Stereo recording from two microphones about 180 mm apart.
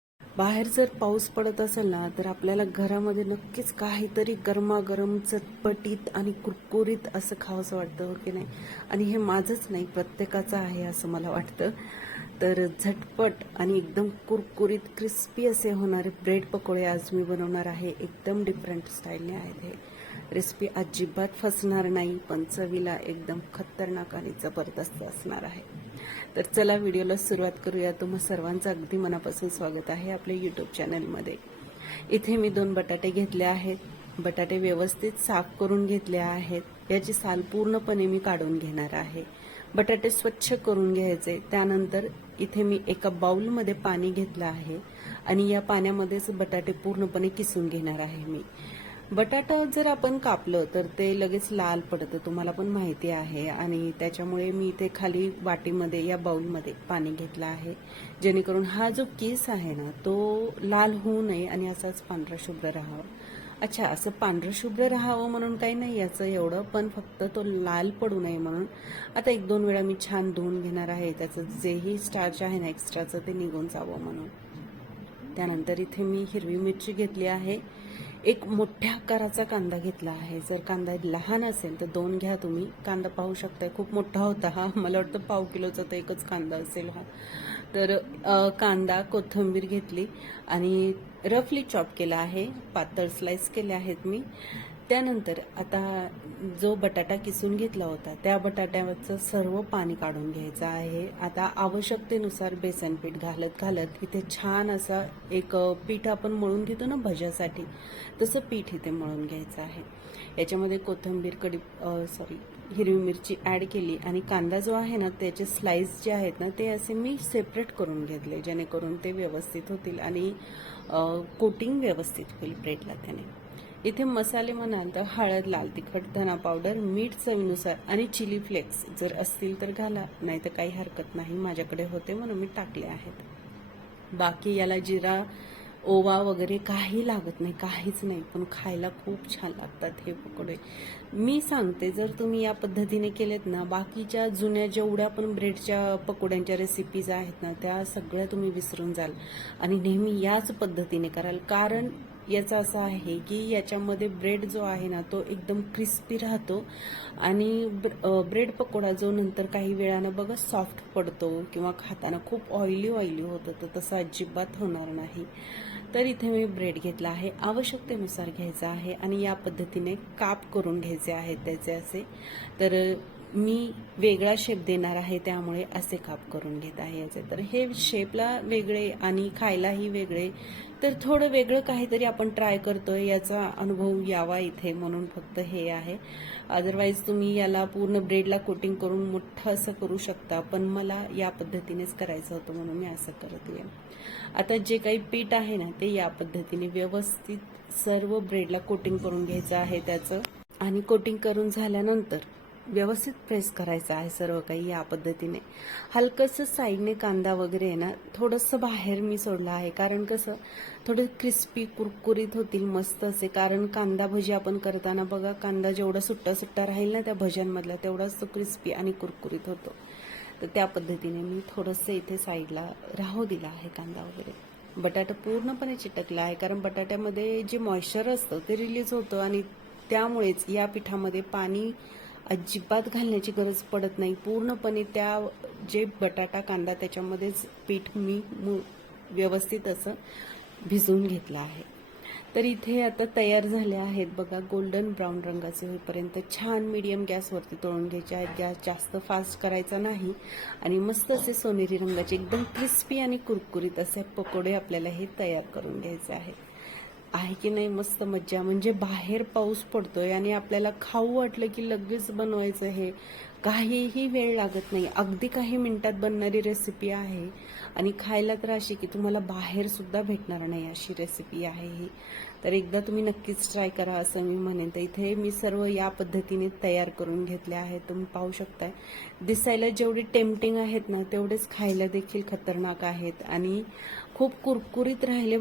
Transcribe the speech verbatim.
बाहेर जर पाऊस पडत असेल ना तर आपल्याला घरामध्ये नक्कीच काहीतरी गरमागरम चटपटीत आणि कुरकुरीत असं खावंसं वाटतं, हो की नाही? आणि हे माझंच नाही, प्रत्येकाचं आहे असं मला वाटतं. तर झटपट आणि एकदम कुरकुरीत क्रिस्पी असे होणारे ब्रेड पकोडे आज मी बनवणार आहे. एकदम डिफरंट स्टाईलने आहेत हे. रेसिपी अजिबात फसणार नाही, पण चवीला एकदम खतरनाक आणि जबरदस्त असणार आहे. तर चला व्हिडिओला सुरुवात करूया. तुम्हा सर्वांचं अगदी मनापासून स्वागत आहे आपल्या यूट्यूब चॅनलमध्ये. इथे मी दोन बटाटे घेतले आहेत. बटाटे व्यवस्थित साफ करून घेतले आहेत. याची साल पूर्णपणे मी काढून घेणार आहे. बटाटे स्वच्छ करून घ्यायचे. त्यानंतर इथे मी एका बाउलमध्ये पाणी घेतलं आहे आणि या पाण्यामध्येच बटाटे पूर्णपणे किसून घेणार आहे मी. बटाटा जर आपण कापलं तर ते लगेच लाल पडतं, तुम्हाला पण माहिती आहे. आणि त्याच्यामुळे मी इथे खाली वाटीमध्ये या बाउलमध्ये पाणी घेतलं आहे, जेणेकरून हा जो किस आहे ना तो लाल होऊ नये आणि असाच पांढरा शुभ्र राहावा. अच्छा, असं पांढरं शुभ्र राहावं म्हणून काही नाही याचं एवढं, पण फक्त तो लाल पडू नये म्हणून आता एक दोन वेळा मी छान धुवून घेणार आहे. त्याचं जेही स्टार्च आहे ना एक्स्ट्राचं ते निघून जावं म्हणून. त्यानंतर इथे मी हिरवी मिरची घेतली आहे. एक मोठ्या आकाराचा कांदा घेतला आहे. जर कांदा लहान असेल तर दोन घ्या तुम्ही. कांदा पाहू शकताय खूप मोठा होता हा, मला वाटतं पाव किलोचा तर एकच कांदा असेल हा. तर कांदा, कोथिंबीर घेतली आणि रफली चॉप केला आहे, पातळ स्लाइस केले आहेत मी. त्यानंतर आता जो बटाटा किसून घेतला होता त्या बटाट्याचं सर्व पाणी काढून घ्यायचं आहे. आता आवश्यकतेनुसार बेसन पीठ घालत घालत इथे छान असा एक पीठ आपण मळून घेतो ना भज्यासाठी, तसं पीठ इथे मळून घ्यायचं आहे. याच्यामध्ये कोथिंबीर, कढी सॉरी हिरवी मिरची ॲड केली आणि कांदा जो आहे ना त्याचे स्लाइस जे आहेत ना ते असे मी सेपरेट करून घेतले, जेणेकरून ते व्यवस्थित होतील आणि कोटिंग व्यवस्थित होईल ब्रेडला त्याने. इथे मसाले म्हणाल तर हळद, लाल तिखट, धना पावडर, मीठ चवीनुसार आणि चिली फ्लेक्स जर असतील तर घाला, नाही तर काही हरकत नाही. माझ्याकडे होते म्हणून मी टाकले आहेत. बाकी याला जिरा, ओवा वगैरे काही लागत नाही, काहीच नाही, पण खायला खूप छान लागतात हे पकोडे. मी सांगते जर तुम्ही या पद्धतीने केलेत ना, बाकीच्या जुन्या जेवढ्या पण ब्रेडच्या पकोड्यांच्या रेसिपीज आहेत ना त्या सगळ्या तुम्ही विसरून जाल आणि नेहमी याच पद्धतीने कराल. कारण याचं असं आहे की याच्यामध्ये ब्रेड जो आहे ना तो एकदम क्रिस्पी राहतो आणि ब्रेड पकोडा जो नंतर काही वेळानं बघा सॉफ्ट पडतो किंवा खाताना खूप ऑइली ऑइली होतं, तर तसं अजिबात होणार नाही. तर इथे मी ब्रेड घेतला आहे, आवश्यकतेनुसार घ्यायचा आहे आणि या पद्धतीने काप करून घ्यायचे आहेत त्याचे असे. तर मी वेगळा शेप देणार आहे त्यामुळे असे काप करून घेत आहे याचे. तर हे शेपला वेगळे आणि खायलाही वेगळे, तर थोडं वेगळं काहीतरी आपण ट्राय करतोय याचा अनुभव यावा इथे म्हणून फक्त हे आहे. अदरवाईज तुम्ही याला पूर्ण ब्रेडला कोटिंग करून मोठं असं करू शकता, पण मला या पद्धतीनेच करायचं होतं म्हणून मी असं करते. आता जे काही पीठ आहे ना ते या पद्धतीने व्यवस्थित सर्व ब्रेडला कोटिंग करून घ्यायचं आहे त्याचं. आणि कोटिंग करून झाल्यानंतर व्यवस्थित प्रेस करायचं आहे सर्व काही या पद्धतीने. हलकंसं साईडने कांदा वगैरे ना थोडंसं बाहेर मी सोडलं आहे, कारण कसं थोडं क्रिस्पी कुरकुरीत होतील मस्त असे. कारण कांदा भजी आपण करताना बघा कांदा जेवढा सुट्टा सुट्टा राहील ना त्या भज्यांमधला तेवढाच तो क्रिस्पी आणि कुरकुरीत होतो. तर त्या पद्धतीने मी थोडंसं इथे साईडला राहू दिला आहे कांदा वगैरे. बटाटा पूर्णपणे चिटकला आहे कारण बटाट्यामध्ये जे मॉइश्चर असतं ते रिलीज होतं आणि त्यामुळेच या पिठामध्ये पाणी अजिबात घालण्याची गरज पडत नाही. पूर्णपणे त्या जे बटाटा कांदा त्याच्यामध्येच पीठ मी व्यवस्थित असं भिजवून घेतलं आहे. तर इथे आता तयार झाले आहेत बघा, गोल्डन ब्राऊन रंगाचे होईपर्यंत छान मीडियम गॅसवरती तळून घ्यायचे आहेत. गॅस जास्त फास्ट करायचा नाही आणि मस्त असे सोनेरी रंगाचे एकदम क्रिस्पी आणि कुरकुरीत असे पकोडे आपल्याला हे तयार करून घ्यायचे आहेत. आहे की नाही मस्त मज्जा. म्हणजे बाहेर पाऊस पडतोय आणि आपल्याला खाऊ वाटलं की लगेच बनवायचं, हे काहीही वेळ लागत नाही, अगदी काही मिनिटात बनणारी रेसिपी आहे आणि खायला तर अशी की तुम्हाला बाहेर सुद्धा भेटणार नाही अशी रेसिपी आहे ही. तर एकदा तुम्ही नक्कीच ट्राय करा असं मी म्हणेन. तर इथे मी सर्व या पद्धतीने तयार करून घेतले आहे. तुम्ही पाहू शकताय दिसायला जेवढे टेम्पटिंग आहेत ना तेवढेच खायला देखील खतरनाक आहेत आणि खूप कुरकुरीत राहिले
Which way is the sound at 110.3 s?
25° right (ahead or behind).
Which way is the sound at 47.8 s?
25° right (ahead or behind).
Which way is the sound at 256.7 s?
25° right (ahead or behind).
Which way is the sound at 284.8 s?
25° right (ahead or behind).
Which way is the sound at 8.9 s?
20° right (ahead or behind).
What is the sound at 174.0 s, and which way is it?
A woman's voice, 30° right (ahead or behind).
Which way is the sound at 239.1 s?
25° right (ahead or behind).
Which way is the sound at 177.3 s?
25° right (ahead or behind).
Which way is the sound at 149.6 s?
30° right (ahead or behind).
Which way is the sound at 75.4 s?
30° right (ahead or behind).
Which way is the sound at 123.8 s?
25° right (ahead or behind).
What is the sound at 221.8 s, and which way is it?
Speech, 25° right (ahead or behind).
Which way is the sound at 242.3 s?
25° right (ahead or behind).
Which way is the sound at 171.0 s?
30° right (ahead or behind).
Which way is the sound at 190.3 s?
30° right (ahead or behind).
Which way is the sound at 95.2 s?
25° right (ahead or behind).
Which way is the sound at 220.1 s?
20° right (ahead or behind).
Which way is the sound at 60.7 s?
25° right (ahead or behind).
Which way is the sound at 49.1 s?
25° right (ahead or behind).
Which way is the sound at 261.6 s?
25° right (ahead or behind).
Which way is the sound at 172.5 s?
30° right (ahead or behind).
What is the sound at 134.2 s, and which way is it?
A woman's voice, 25° right (ahead or behind).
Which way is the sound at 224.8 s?
25° right (ahead or behind).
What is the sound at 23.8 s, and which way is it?
A woman's voice, 20° right (ahead or behind).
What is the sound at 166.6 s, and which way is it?
A woman's voice, 30° right (ahead or behind).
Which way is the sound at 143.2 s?
30° right (ahead or behind).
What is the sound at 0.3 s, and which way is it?
A woman's voice, 25° right (ahead or behind).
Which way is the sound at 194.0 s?
30° right (ahead or behind).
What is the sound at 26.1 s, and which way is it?
A woman's voice, 20° right (ahead or behind).